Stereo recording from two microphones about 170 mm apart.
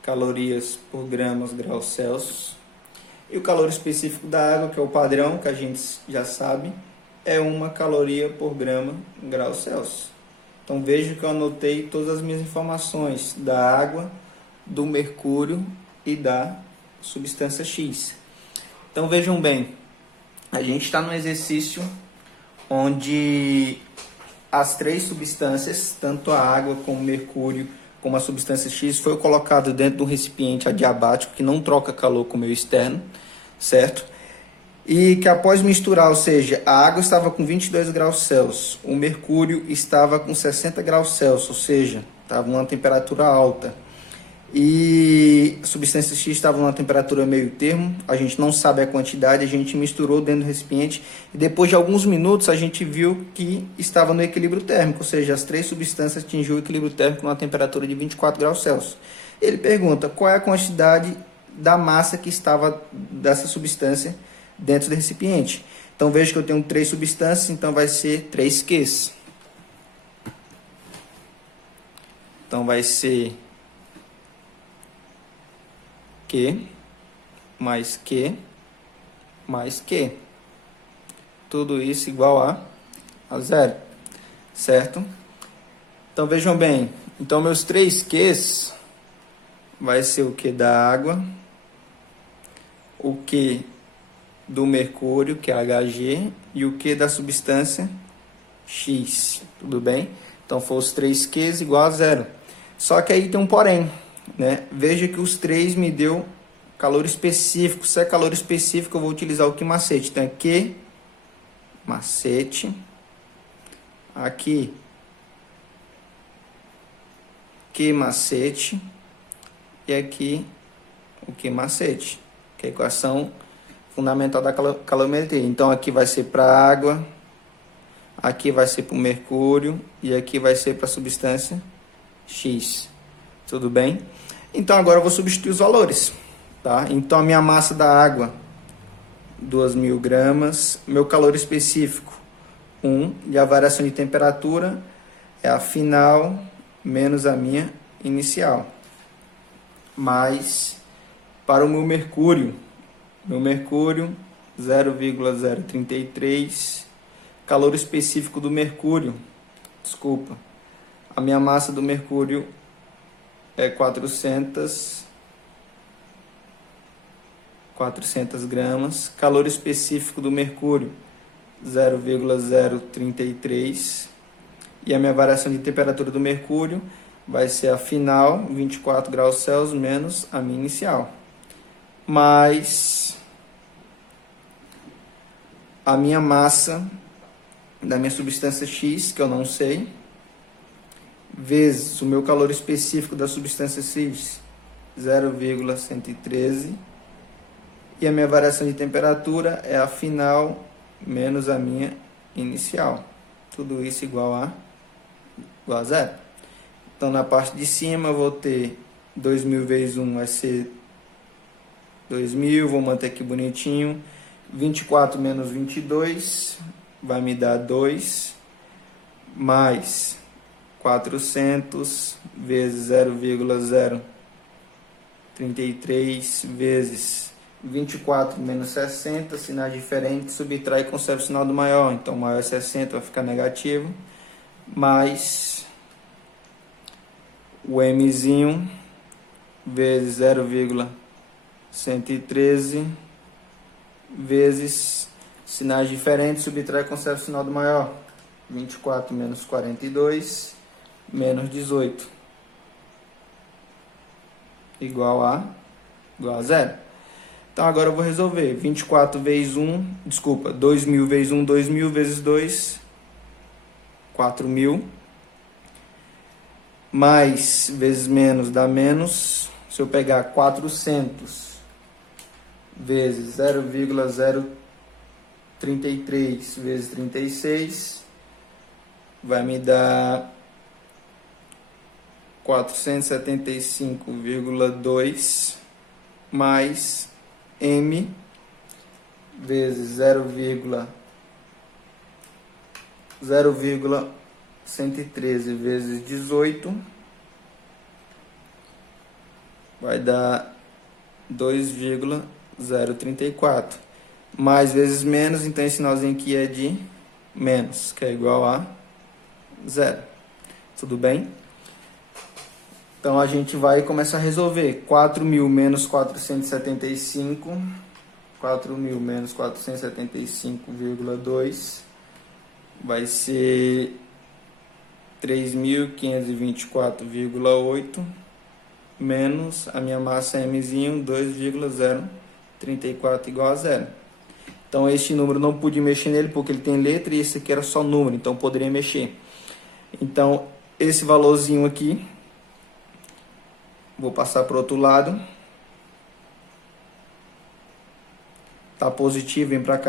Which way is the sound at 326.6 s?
40° left (ahead or behind).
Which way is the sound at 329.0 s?
40° left (ahead or behind).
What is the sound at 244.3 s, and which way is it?
Speech, 40° left (ahead or behind).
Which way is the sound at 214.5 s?
35° left (ahead or behind).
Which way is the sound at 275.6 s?
25° left (ahead or behind).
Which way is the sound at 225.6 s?
45° left (ahead or behind).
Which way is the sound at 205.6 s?
40° left (ahead or behind).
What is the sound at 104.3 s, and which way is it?
Speech, 40° left (ahead or behind).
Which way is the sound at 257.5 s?
45° left (ahead or behind).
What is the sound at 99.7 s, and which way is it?
Speech, 25° left (ahead or behind).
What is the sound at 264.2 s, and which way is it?
A man's voice, 45° left (ahead or behind).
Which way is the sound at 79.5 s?
35° left (ahead or behind).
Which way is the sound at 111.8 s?
50° left (ahead or behind).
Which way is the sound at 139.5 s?
60° left (ahead or behind).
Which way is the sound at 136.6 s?
45° left (ahead or behind).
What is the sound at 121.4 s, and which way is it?
A man's voice, 45° left (ahead or behind).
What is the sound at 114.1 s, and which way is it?
Speech, 45° left (ahead or behind).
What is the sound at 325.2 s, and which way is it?
A man's voice, 40° left (ahead or behind).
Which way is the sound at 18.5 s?
35° left (ahead or behind).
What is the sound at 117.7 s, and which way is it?
A man's voice, 50° left (ahead or behind).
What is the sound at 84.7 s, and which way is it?
A man's voice, 35° left (ahead or behind).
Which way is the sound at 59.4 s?
45° left (ahead or behind).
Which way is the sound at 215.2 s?
20° left (ahead or behind).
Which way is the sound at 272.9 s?
30° left (ahead or behind).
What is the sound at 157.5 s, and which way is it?
A man's voice, 40° left (ahead or behind).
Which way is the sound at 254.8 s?
35° left (ahead or behind).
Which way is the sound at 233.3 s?
40° left (ahead or behind).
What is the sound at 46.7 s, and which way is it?
A man's voice, 45° left (ahead or behind).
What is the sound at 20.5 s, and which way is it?
Speech, 30° left (ahead or behind).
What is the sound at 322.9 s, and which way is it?
A man's voice, 40° left (ahead or behind).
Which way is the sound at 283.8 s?
55° left (ahead or behind).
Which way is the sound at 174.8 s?
45° left (ahead or behind).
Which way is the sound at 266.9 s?
45° left (ahead or behind).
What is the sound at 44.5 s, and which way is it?
Speech, 45° left (ahead or behind).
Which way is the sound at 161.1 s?
40° left (ahead or behind).